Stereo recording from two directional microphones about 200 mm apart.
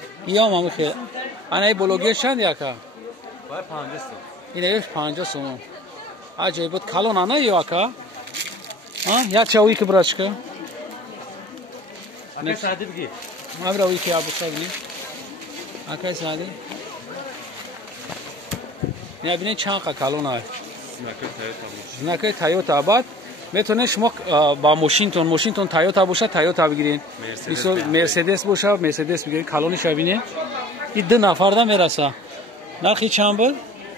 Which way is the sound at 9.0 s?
40° right (ahead or behind).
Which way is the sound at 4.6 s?
20° right (ahead or behind).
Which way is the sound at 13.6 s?
15° right (ahead or behind).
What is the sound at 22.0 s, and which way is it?
A man's voice, 20° right (ahead or behind).